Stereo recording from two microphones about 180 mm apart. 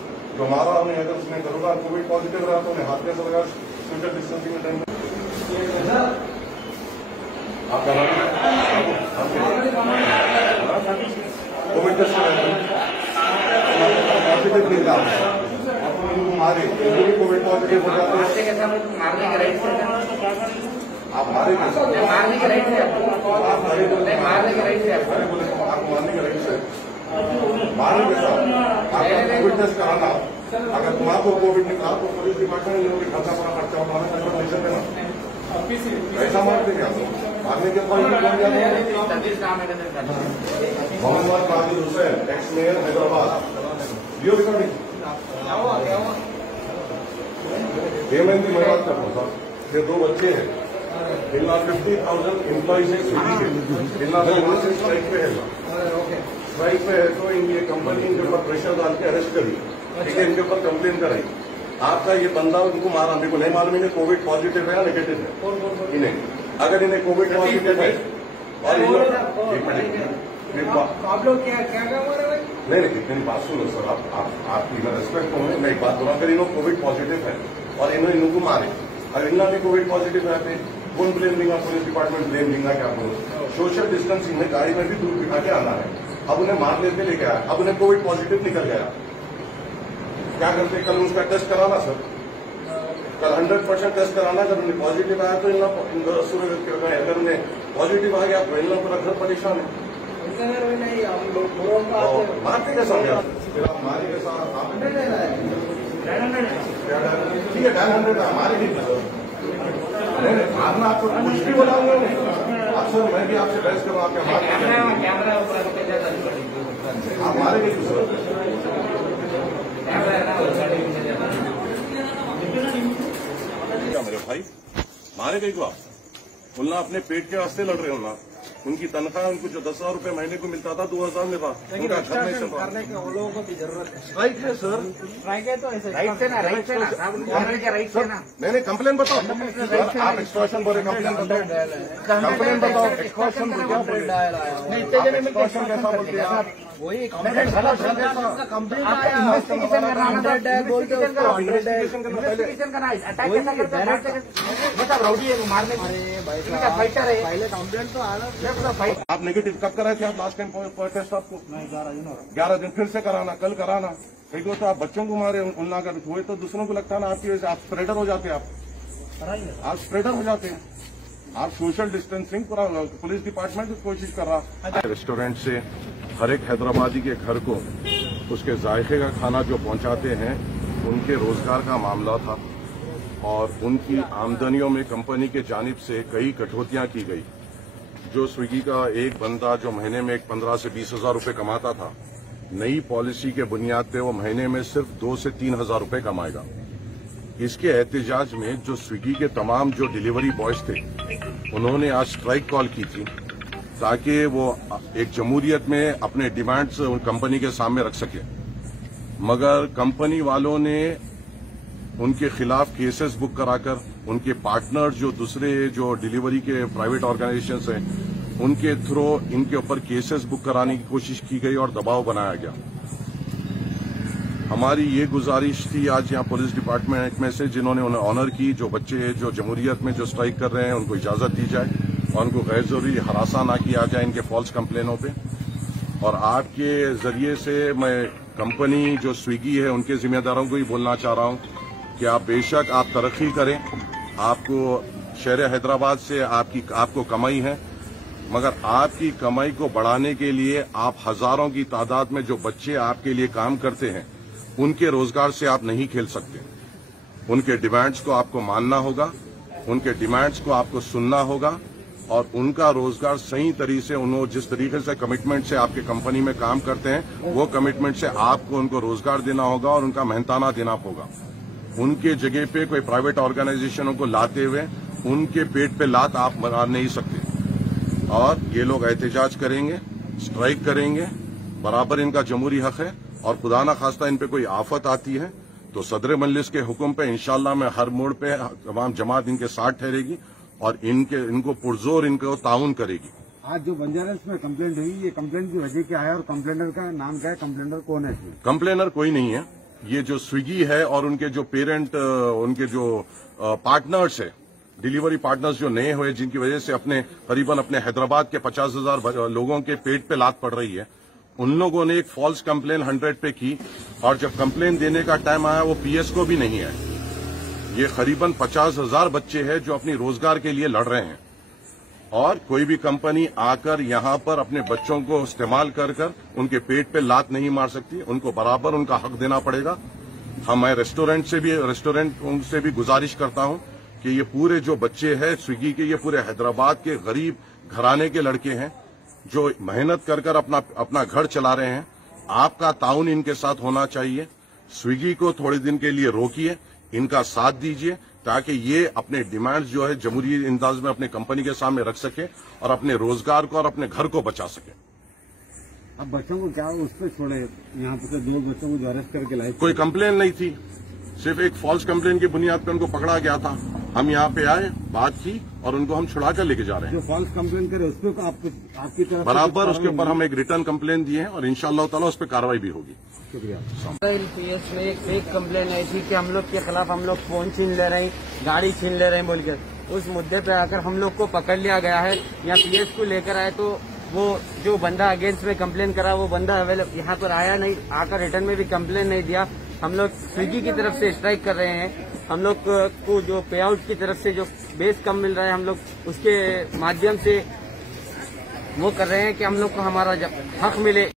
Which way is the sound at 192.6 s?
5° right (ahead or behind).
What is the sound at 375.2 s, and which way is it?
Speech, 25° left (ahead or behind).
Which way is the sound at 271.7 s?
Centre (ahead or behind).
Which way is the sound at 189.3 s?
Centre (ahead or behind).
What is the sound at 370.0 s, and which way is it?
Speech, centre (ahead or behind).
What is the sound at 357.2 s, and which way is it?
A man's voice, 60° right (ahead or behind).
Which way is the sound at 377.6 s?
15° left (ahead or behind).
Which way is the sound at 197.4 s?
Centre (ahead or behind).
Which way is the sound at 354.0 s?
Centre (ahead or behind).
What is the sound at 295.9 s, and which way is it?
A man's voice, 55° right (ahead or behind).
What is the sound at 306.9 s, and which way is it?
A man's voice, centre (ahead or behind).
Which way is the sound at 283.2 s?
Centre (ahead or behind).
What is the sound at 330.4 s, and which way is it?
A man's voice, centre (ahead or behind).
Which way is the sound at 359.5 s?
Centre (ahead or behind).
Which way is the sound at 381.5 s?
5° left (ahead or behind).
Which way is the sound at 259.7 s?
Centre (ahead or behind).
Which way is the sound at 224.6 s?
Centre (ahead or behind).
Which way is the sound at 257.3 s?
Centre (ahead or behind).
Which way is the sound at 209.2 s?
Centre (ahead or behind).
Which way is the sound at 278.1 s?
Centre (ahead or behind).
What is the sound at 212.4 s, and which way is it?
Speech, centre (ahead or behind).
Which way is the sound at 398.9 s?
Centre (ahead or behind).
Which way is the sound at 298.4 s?
Centre (ahead or behind).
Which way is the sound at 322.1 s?
Centre (ahead or behind).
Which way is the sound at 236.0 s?
Centre (ahead or behind).